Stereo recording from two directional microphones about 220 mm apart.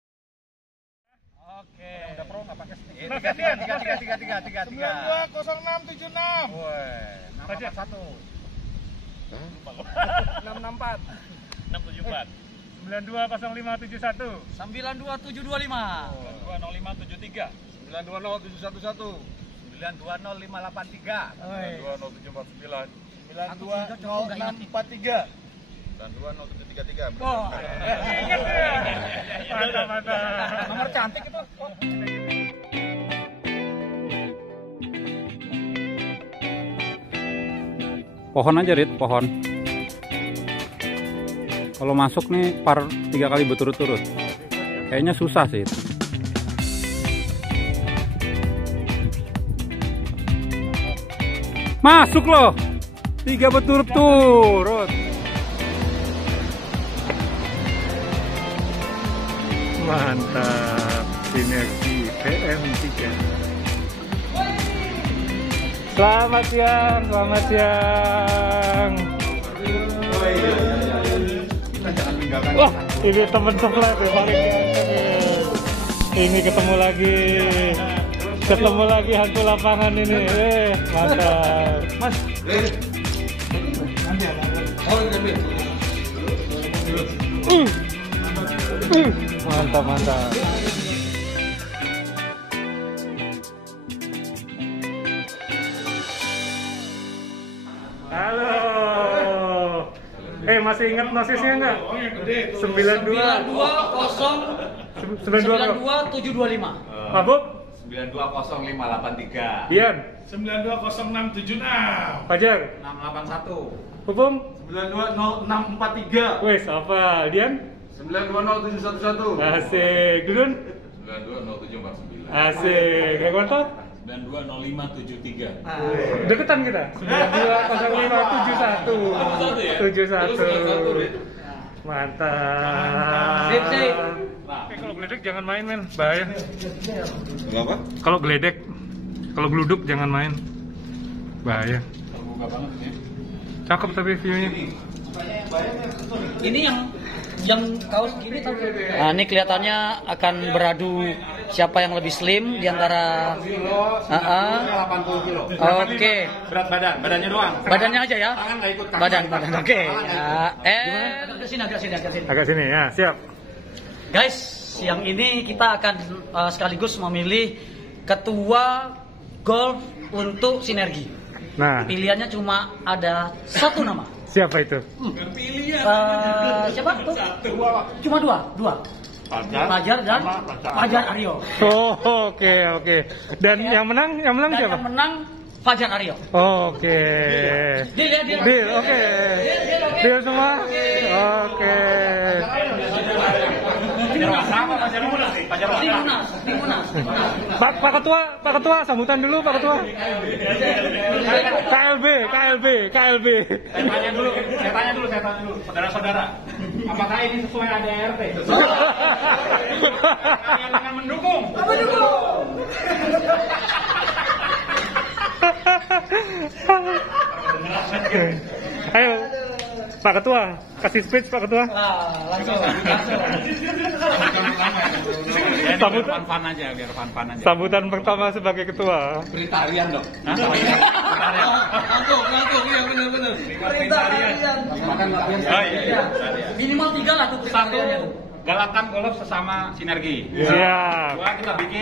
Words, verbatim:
Oke. Udah pro nggak pakai stick. Nah, gantian tiga tiga tiga tiga tiga tiga. sembilan dua nol enam tujuh enam. Woi, enam empat satu. enam enam empat. enam tujuh empat. sembilan dua nol lima tujuh satu. sembilan dua tujuh dua lima. sembilan dua nol lima tujuh tiga. sembilan dua nol tujuh satu satu. sembilan dua nol lima delapan tiga. sembilan dua nol tujuh empat sembilan. sembilan dua nol enam empat tiga. sembilan dua nol tujuh tiga tiga. Oh, ingat ya. Mantap, mantap. Nomor cantik itu. Pohon aja, Rit, pohon. Kalau masuk nih par tiga kali berturut-turut. Kayaknya susah sih. Masuk loh. Tiga berturut-turut. Mantap, sinergi P M tiga. Selamat siang, selamat siang. Oh, iya, iya, iya. Kita jangan tinggalkan. Wah, ini temen sebelah tuh paling ganteng. Ini ketemu lagi, ketemu lagi hantu lapangan ini. Eh, mantap. Mas, nanti ya. Oh, mantap, mantap. Halo. Eh, masih ingat nosisnya enggak? sembilan dua nol tujuh dua lima. Mabuk? sembilan dua nol lima delapan tiga. Ian? sembilan dua nol enam tujuh enam. Fajar? enam delapan satu. Pupung? sembilan dua nol enam empat tiga. Wes, apa? Dian? sembilan dua nol tujuh satu satu. Asik. Dudun? sembilan dua nol tujuh empat sembilan. Asik. Rekonto? sembilan dua nol lima tujuh tiga. Deketan kita. sembilan dua nol lima tujuh satu. tujuh satu. Mantap. Sip, sip. Oke, kalau geledek jangan main, men. Bahaya. Kenapa? Kalau geledek, kalau geluduk jangan main. Bahaya. Terbuka banget ya. Cakep tapi view-nya. Ini yang yang kaos gini tapi nah, ini kelihatannya akan beradu siapa yang lebih slim di antara uh -uh. delapan puluh kilo. Oke. Okay. Berat badan, badannya doang. Badannya aja ya. Tangan enggak ikut. Badan, badan. Oke. Okay. Ya. Eh, agak sini, agak sini, agak sini. Agak sini ya, siap. Guys, siang ini kita akan uh, sekaligus memilih ketua golf untuk sinergi. Nah, pilihannya cuma ada satu nama. Siapa itu? Hmm. Uh, siapa tuh? Cuma dua, dua. Fajar, Fajar dan Fajar Aryo. Oh, oke, okay, oke. Okay. Dan ya. yang menang, yang menang dan siapa? Yang menang Fajar Aryo. Oh, oke. Okay. Deal, deal, deal. Deal, oke. Okay. Deal, deal, okay. Deal semua? Oke. Okay. Pak, Pak Ketua, Pak Ketua, sambutan dulu Pak Ketua. K L B, K L B, K L B. Saya tanya dulu, saya tanya dulu, saya tanya dulu, saudara-saudara. Apakah ini sesuai A D R T? Kalian dengan mendukung? Mendukung. Ayo, Pak Ketua, kasih speech Pak Ketua. Ah, langsung, langsung. Sambutan fun aja, biar fun-fun aja. Sambutan pertama sebagai ketua. Perintah harian dong. Hah? Ngantuk, ngantuk, iya benar-benar. Perintah harian. Makan latihan. Oh iya. Minimal tiga lah tuh perintah hariannya. Galakan golf sesama sinergi. Siap. Dua kita bikin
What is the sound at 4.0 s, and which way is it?
Speech, 5° right (ahead or behind).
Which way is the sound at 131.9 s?
15° right (ahead or behind).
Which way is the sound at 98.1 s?
15° right (ahead or behind).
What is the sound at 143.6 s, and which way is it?
Speech, 5° right (ahead or behind).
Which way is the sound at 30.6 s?
15° left (ahead or behind).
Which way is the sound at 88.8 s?
Centre (ahead or behind).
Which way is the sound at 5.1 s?
15° left (ahead or behind).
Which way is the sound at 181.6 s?
20° right (ahead or behind).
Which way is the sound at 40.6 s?
Centre (ahead or behind).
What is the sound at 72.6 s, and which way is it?
Music, 20° right (ahead or behind).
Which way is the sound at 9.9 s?
10° left (ahead or behind).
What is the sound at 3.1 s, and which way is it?
Speech, 5° left (ahead or behind).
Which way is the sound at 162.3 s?
15° right (ahead or behind).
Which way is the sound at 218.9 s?
10° right (ahead or behind).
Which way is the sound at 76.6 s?
30° right (ahead or behind).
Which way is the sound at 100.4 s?
15° right (ahead or behind).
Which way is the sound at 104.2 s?
Centre (ahead or behind).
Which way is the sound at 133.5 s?
5° right (ahead or behind).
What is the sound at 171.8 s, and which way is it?
A man's voice, centre (ahead or behind).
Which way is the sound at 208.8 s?
20° right (ahead or behind).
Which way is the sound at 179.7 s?
10° left (ahead or behind).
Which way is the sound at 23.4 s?
15° right (ahead or behind).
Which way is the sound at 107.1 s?
20° right (ahead or behind).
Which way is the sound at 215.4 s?
15° right (ahead or behind).